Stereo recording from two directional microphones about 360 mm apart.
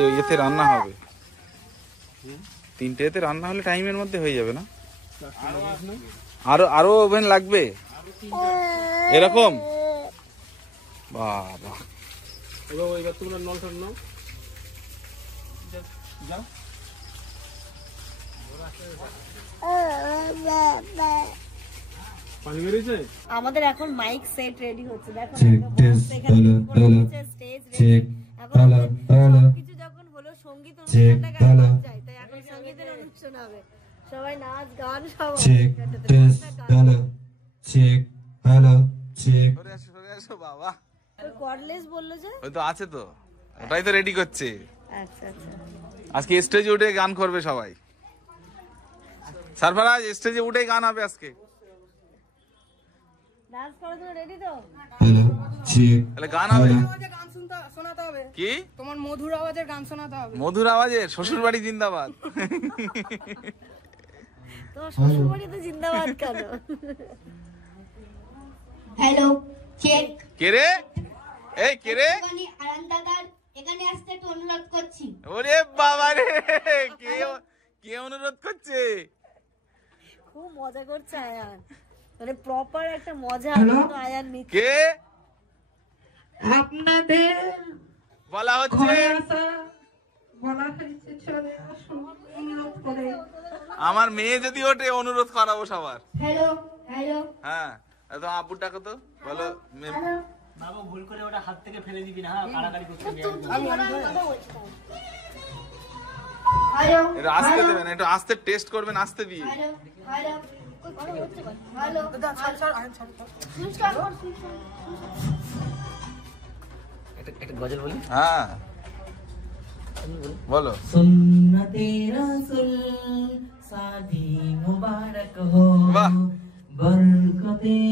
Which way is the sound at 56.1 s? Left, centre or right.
Centre.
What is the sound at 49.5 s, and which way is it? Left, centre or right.
A man's voice, centre.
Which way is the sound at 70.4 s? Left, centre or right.
Centre.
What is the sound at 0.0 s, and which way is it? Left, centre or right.
Speech, centre.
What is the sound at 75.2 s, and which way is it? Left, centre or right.
A man's voice, centre.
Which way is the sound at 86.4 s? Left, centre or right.
Right.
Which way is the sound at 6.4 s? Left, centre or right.
Centre.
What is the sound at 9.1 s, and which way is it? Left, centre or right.
Speech, centre.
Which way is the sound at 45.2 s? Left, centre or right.
Left.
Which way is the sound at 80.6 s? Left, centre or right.
Centre.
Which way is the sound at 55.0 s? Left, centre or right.
Right.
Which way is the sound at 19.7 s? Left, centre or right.
Centre.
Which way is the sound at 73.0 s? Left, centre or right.
Right.